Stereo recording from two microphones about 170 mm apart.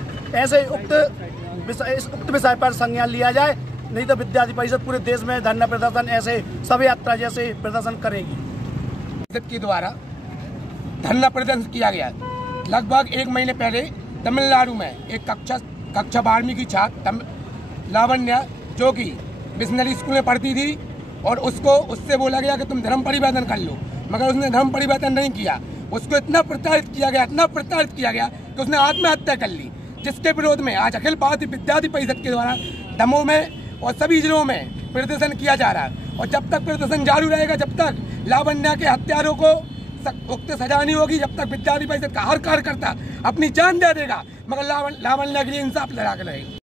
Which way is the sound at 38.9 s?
20° left (ahead or behind).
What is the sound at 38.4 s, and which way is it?
A man's voice, 5° left (ahead or behind).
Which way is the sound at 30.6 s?
5° left (ahead or behind).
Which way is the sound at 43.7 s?
Centre (ahead or behind).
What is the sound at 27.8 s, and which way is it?
A man's voice, 5° left (ahead or behind).